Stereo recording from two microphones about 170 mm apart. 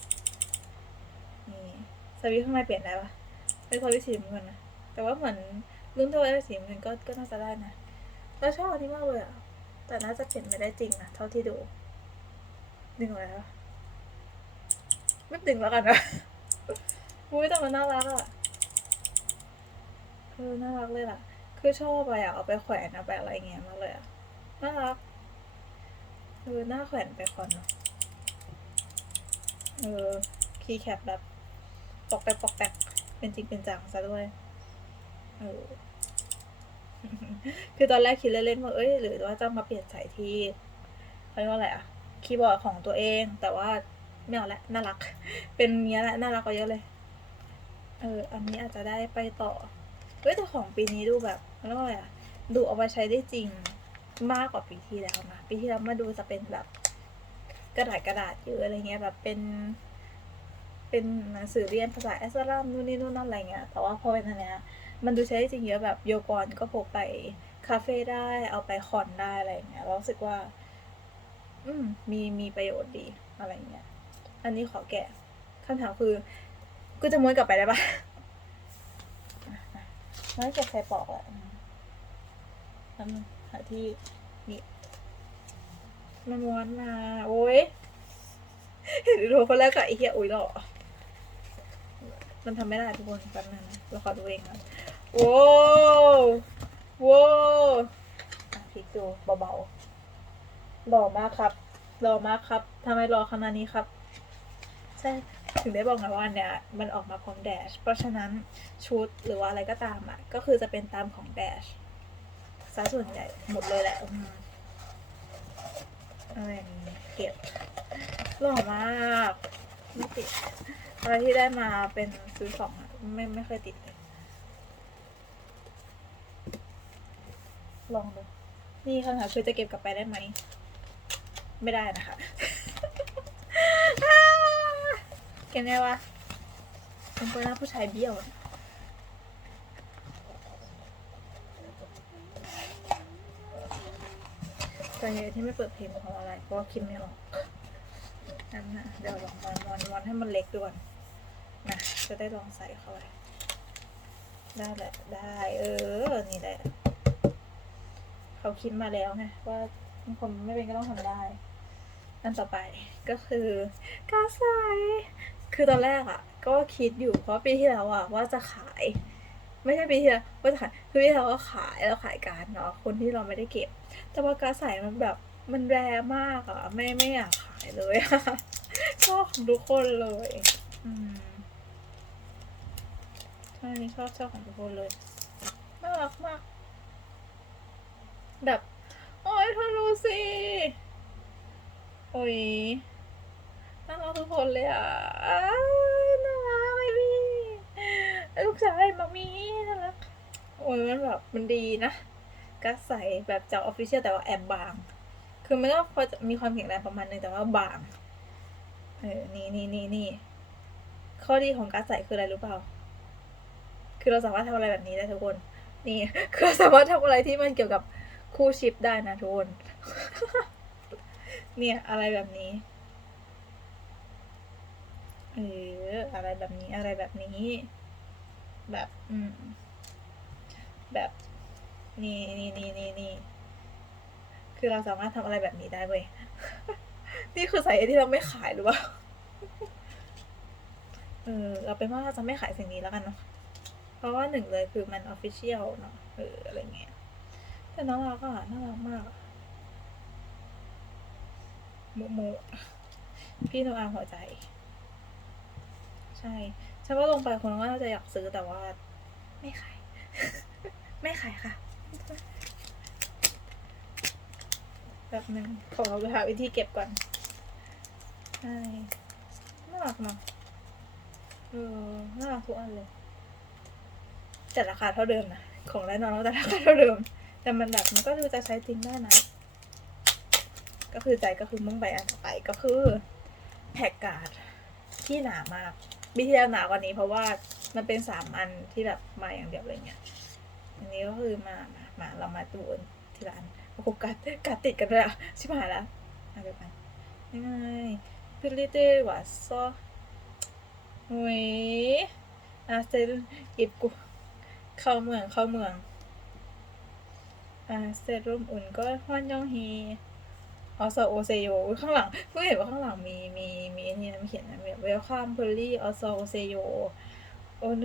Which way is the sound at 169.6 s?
10° right (ahead or behind).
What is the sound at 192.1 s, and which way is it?
Speech, centre (ahead or behind).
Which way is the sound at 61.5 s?
5° right (ahead or behind).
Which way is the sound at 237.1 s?
5° right (ahead or behind).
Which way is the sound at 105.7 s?
5° right (ahead or behind).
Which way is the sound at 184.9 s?
10° right (ahead or behind).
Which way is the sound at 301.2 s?
5° right (ahead or behind).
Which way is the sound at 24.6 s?
5° right (ahead or behind).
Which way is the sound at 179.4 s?
10° right (ahead or behind).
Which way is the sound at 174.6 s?
5° right (ahead or behind).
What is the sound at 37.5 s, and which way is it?
A woman's voice, 5° right (ahead or behind).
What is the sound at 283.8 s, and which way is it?
Speech, 5° right (ahead or behind).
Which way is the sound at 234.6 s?
5° right (ahead or behind).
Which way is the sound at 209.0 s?
Centre (ahead or behind).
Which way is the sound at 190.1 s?
Centre (ahead or behind).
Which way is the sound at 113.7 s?
5° right (ahead or behind).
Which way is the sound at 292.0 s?
5° right (ahead or behind).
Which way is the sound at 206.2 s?
5° right (ahead or behind).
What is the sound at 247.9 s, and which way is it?
Music, 10° right (ahead or behind).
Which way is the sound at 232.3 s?
10° right (ahead or behind).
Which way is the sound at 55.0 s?
5° right (ahead or behind).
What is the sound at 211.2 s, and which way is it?
A woman's voice, 5° right (ahead or behind).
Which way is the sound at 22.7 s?
Centre (ahead or behind).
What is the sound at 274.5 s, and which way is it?
Speech, 5° right (ahead or behind).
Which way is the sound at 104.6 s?
10° right (ahead or behind).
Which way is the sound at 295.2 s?
5° right (ahead or behind).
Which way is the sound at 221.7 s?
5° right (ahead or behind).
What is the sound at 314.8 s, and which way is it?
A woman's voice, 5° right (ahead or behind).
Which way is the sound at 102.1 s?
5° right (ahead or behind).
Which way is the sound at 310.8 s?
Centre (ahead or behind).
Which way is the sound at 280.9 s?
5° right (ahead or behind).